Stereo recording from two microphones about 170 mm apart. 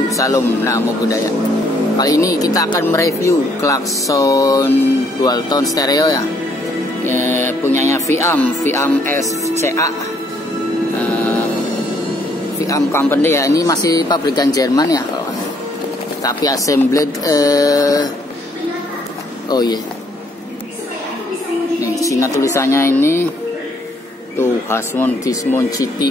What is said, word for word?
Salam Namo Buddhaya. Kali ini kita akan mereview klakson dual tone stereo ya, e, punyanya Viam, Viam S C A, e, Viam Company ya. Ini masih pabrikan Jerman ya, tapi assembled e, oh iya, nih Cina tulisannya ini tuh Hasmon Gismon Citi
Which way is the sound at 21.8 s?
20° left (ahead or behind).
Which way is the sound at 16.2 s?
20° left (ahead or behind).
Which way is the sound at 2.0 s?
20° left (ahead or behind).